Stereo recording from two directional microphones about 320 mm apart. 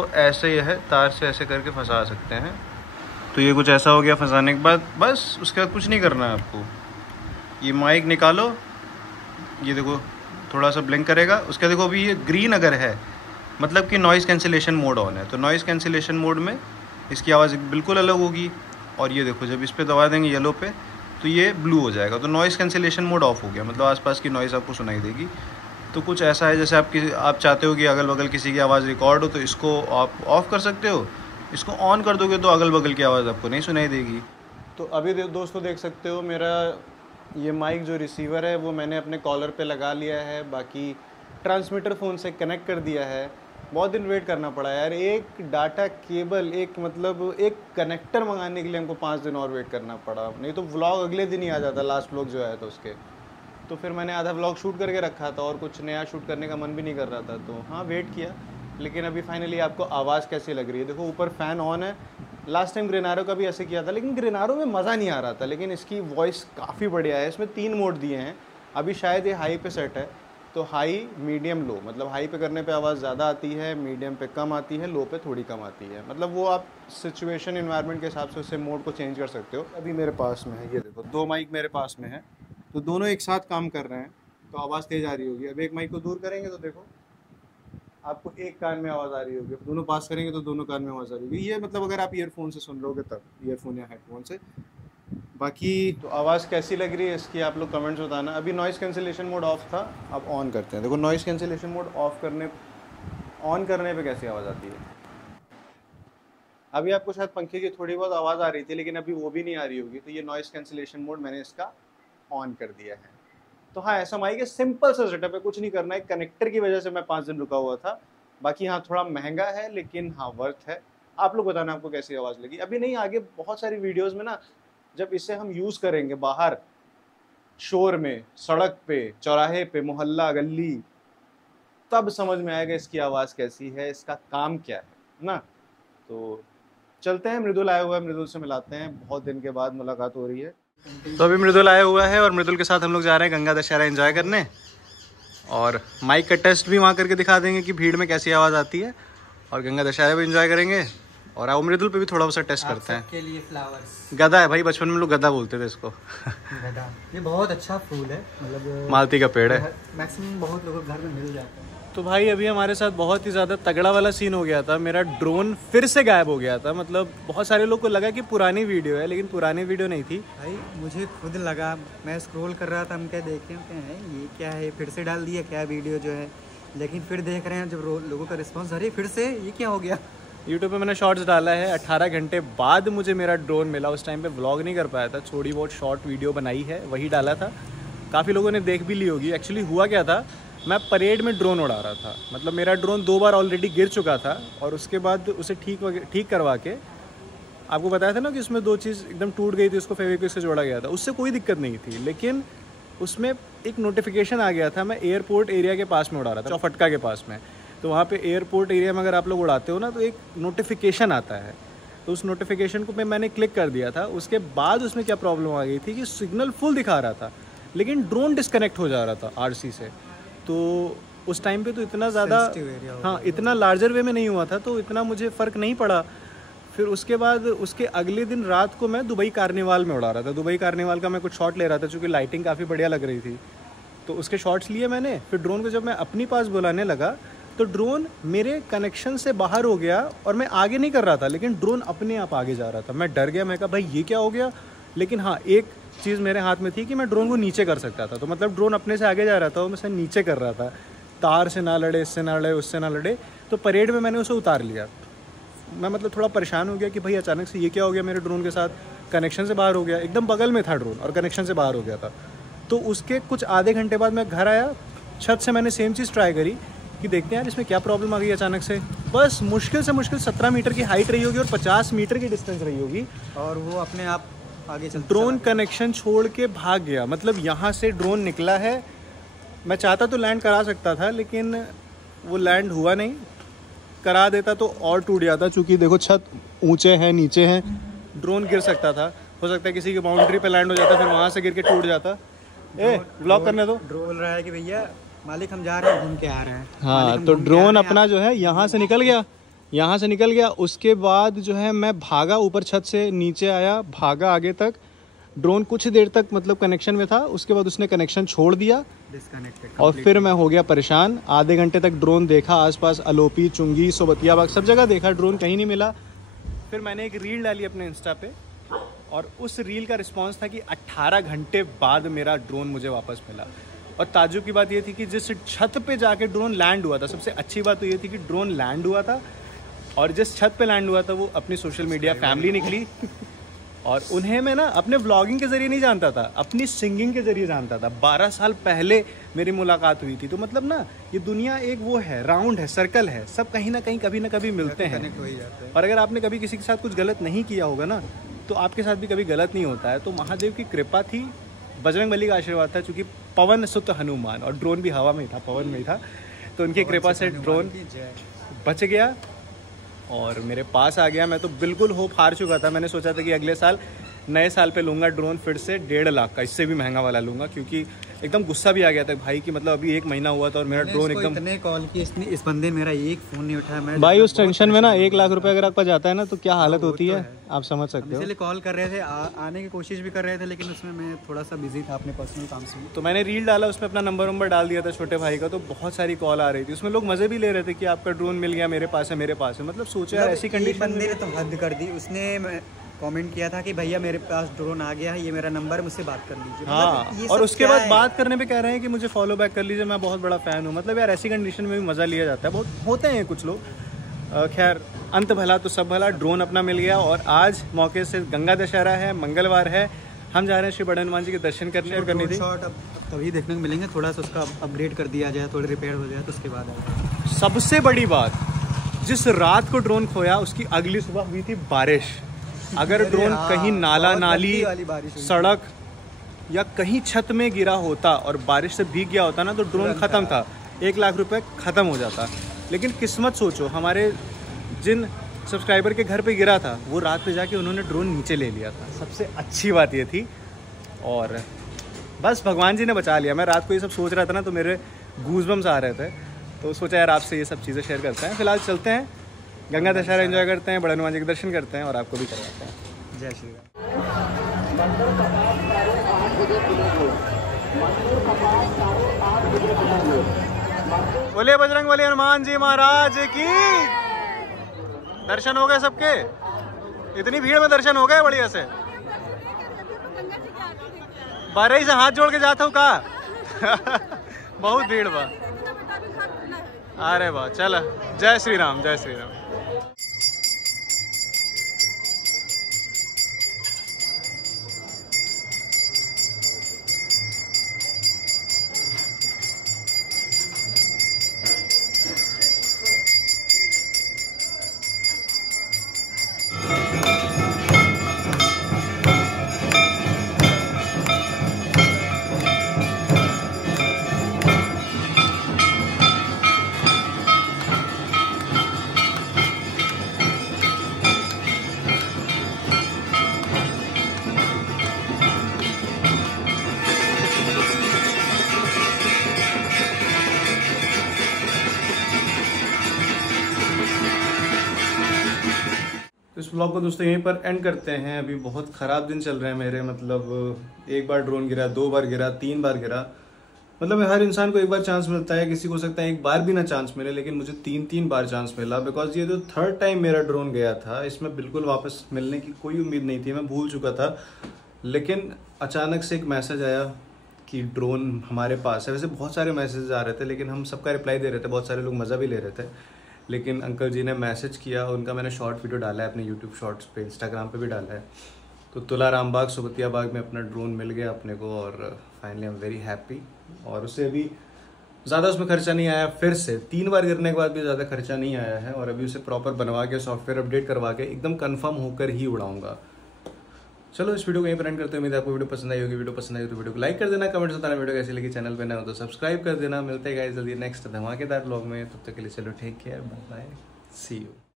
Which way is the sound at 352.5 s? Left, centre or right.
Right.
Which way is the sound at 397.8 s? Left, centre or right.
Centre.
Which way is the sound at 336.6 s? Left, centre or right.
Centre.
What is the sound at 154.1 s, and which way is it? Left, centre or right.
A man's voice, centre.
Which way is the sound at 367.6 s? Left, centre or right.
Centre.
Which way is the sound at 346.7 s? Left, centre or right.
Right.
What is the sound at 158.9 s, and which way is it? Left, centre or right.
A man's voice, centre.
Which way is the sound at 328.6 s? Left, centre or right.
Right.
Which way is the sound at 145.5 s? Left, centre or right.
Centre.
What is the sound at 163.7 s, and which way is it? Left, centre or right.
A man's voice, centre.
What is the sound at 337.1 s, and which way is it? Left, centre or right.
Speech, right.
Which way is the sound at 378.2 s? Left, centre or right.
Centre.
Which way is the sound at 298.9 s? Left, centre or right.
Centre.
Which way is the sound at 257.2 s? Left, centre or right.
Centre.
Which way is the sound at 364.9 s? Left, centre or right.
Right.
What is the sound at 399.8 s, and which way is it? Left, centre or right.
Speech, right.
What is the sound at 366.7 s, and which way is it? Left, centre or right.
Speech, right.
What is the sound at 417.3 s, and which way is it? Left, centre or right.
Speech, centre.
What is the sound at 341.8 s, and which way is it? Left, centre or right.
Speech, right.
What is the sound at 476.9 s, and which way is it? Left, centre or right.
A man's voice, centre.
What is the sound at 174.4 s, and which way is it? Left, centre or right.
A man's voice, centre.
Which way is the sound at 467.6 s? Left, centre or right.
Centre.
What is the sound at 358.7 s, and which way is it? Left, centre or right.
Speech, centre.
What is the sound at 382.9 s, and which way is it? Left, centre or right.
Speech, centre.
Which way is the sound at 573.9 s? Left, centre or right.
Centre.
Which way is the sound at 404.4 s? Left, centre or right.
Centre.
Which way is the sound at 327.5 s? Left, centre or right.
Centre.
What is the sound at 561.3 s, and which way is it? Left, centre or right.
A man's voice, centre.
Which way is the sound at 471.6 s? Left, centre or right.
Centre.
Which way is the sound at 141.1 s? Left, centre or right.
Centre.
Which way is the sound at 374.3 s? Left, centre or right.
Centre.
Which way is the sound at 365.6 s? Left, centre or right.
Centre.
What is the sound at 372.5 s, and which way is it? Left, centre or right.
Speech, centre.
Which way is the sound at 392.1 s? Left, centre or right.
Centre.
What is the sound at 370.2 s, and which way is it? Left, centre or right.
Speech, right.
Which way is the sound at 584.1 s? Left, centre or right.
Centre.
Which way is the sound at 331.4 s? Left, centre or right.
Centre.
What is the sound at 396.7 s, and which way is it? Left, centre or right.
A man's voice, right.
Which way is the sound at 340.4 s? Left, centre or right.
Right.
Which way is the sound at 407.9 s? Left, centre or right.
Centre.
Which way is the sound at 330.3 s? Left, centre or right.
Right.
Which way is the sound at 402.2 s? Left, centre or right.
Right.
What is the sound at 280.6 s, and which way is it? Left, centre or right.
Speech, centre.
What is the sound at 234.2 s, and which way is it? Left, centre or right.
Speech, centre.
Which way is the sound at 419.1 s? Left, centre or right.
Centre.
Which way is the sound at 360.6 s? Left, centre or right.
Right.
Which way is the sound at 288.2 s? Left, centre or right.
Centre.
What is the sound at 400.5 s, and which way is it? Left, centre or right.
Speech, centre.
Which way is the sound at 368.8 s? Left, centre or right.
Right.